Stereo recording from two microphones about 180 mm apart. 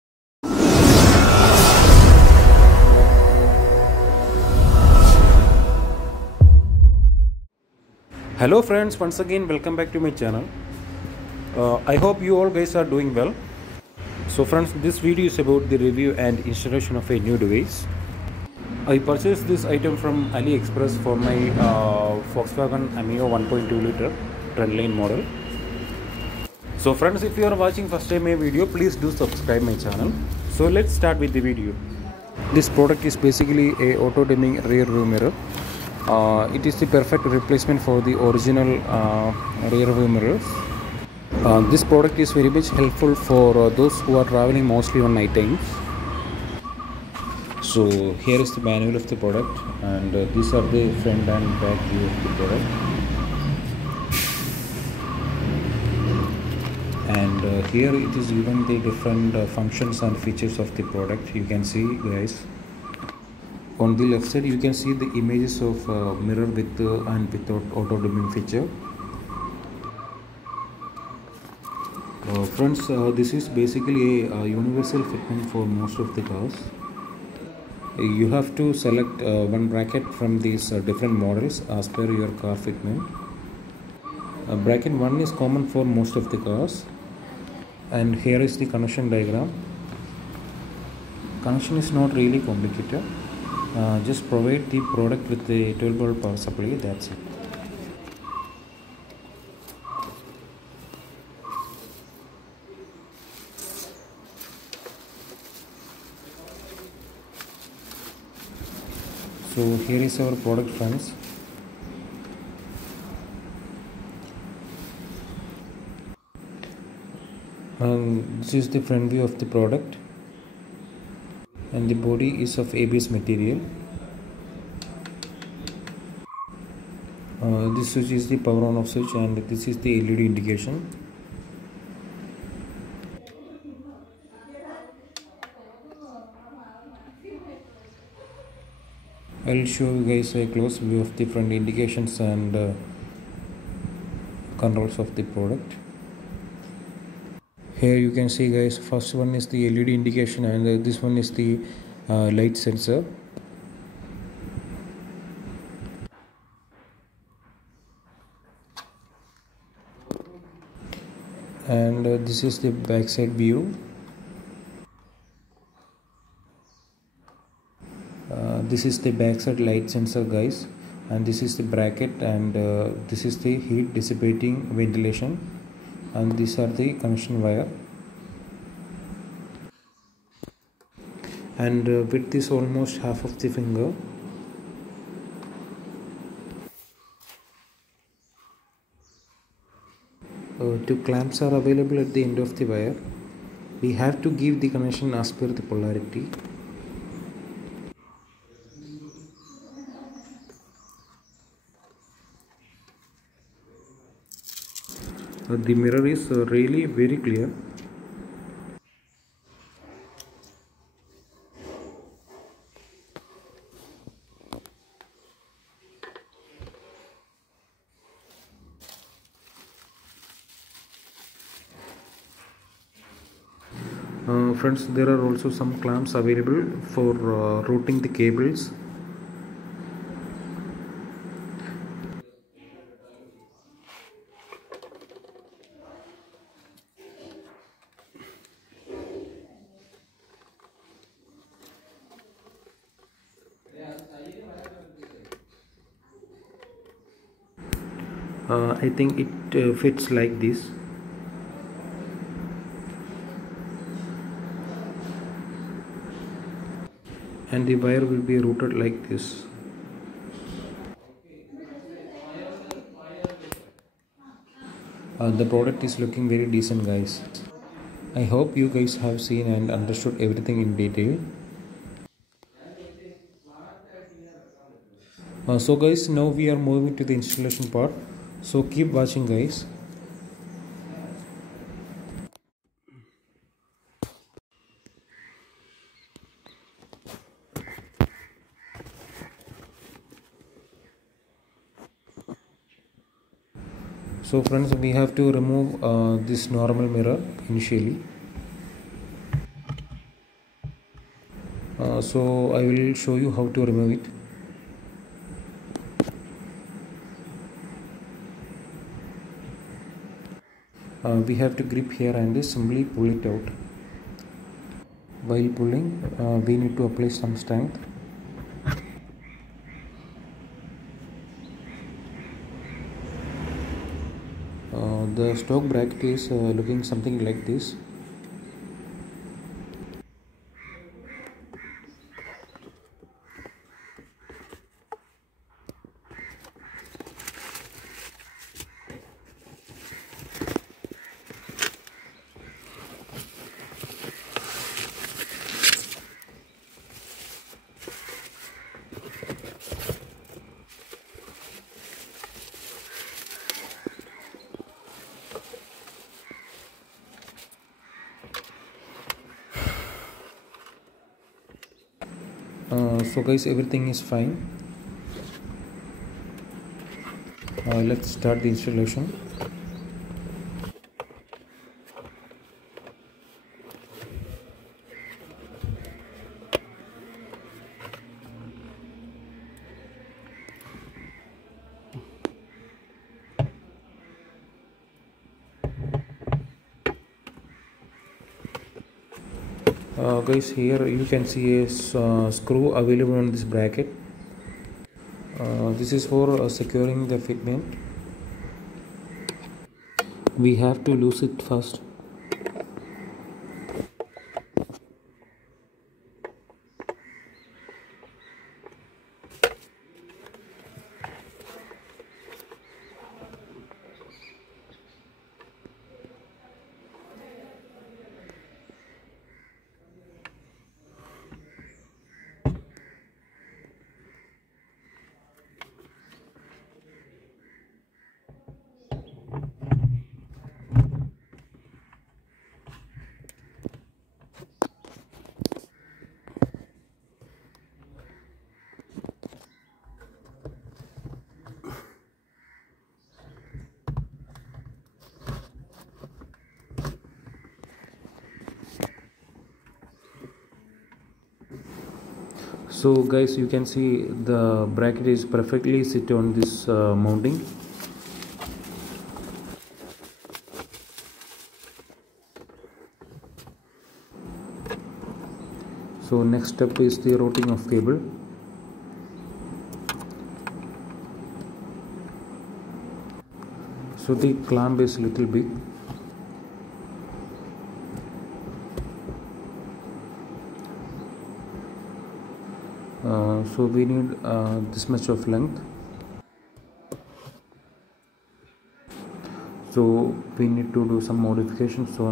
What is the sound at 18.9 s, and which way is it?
Speech, centre (ahead or behind).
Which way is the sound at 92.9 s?
25° left (ahead or behind).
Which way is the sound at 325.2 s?
15° left (ahead or behind).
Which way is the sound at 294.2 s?
20° left (ahead or behind).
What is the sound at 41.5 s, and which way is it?
Speech, 25° left (ahead or behind).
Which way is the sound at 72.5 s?
5° left (ahead or behind).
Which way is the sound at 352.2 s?
10° left (ahead or behind).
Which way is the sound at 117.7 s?
20° left (ahead or behind).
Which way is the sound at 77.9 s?
10° left (ahead or behind).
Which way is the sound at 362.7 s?
15° left (ahead or behind).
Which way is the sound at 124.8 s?
5° right (ahead or behind).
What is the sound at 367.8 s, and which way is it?
Speech, 15° left (ahead or behind).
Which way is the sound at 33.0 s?
15° left (ahead or behind).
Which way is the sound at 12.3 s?
5° right (ahead or behind).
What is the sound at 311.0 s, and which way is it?
Speech, 20° left (ahead or behind).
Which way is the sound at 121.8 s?
25° left (ahead or behind).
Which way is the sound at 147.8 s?
40° left (ahead or behind).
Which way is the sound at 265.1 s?
20° left (ahead or behind).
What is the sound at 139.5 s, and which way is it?
Speech, 30° left (ahead or behind).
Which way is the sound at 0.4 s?
Centre (ahead or behind).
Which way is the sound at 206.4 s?
5° left (ahead or behind).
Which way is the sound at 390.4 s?
10° left (ahead or behind).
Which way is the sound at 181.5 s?
10° right (ahead or behind).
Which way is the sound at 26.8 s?
5° left (ahead or behind).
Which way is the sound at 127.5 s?
25° left (ahead or behind).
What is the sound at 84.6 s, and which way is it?
A man's voice, 20° left (ahead or behind).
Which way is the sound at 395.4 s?
20° left (ahead or behind).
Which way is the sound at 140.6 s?
30° left (ahead or behind).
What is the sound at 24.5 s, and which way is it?
A man's voice, 10° right (ahead or behind).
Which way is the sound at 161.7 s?
25° left (ahead or behind).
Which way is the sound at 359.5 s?
10° left (ahead or behind).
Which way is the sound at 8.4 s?
Centre (ahead or behind).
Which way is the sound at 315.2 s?
15° left (ahead or behind).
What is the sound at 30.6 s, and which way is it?
Speech, 10° left (ahead or behind).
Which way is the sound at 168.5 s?
20° left (ahead or behind).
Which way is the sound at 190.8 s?
Centre (ahead or behind).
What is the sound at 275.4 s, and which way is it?
Speech, 35° left (ahead or behind).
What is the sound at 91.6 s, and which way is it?
Speech, 10° left (ahead or behind).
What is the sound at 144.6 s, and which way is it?
Speech, 25° left (ahead or behind).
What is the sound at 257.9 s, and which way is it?
A man's voice, 5° left (ahead or behind).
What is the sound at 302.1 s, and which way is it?
Speech, 25° left (ahead or behind).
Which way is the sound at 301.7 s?
25° left (ahead or behind).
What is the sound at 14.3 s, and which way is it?
Speech, 10° left (ahead or behind).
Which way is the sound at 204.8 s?
Centre (ahead or behind).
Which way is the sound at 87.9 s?
25° left (ahead or behind).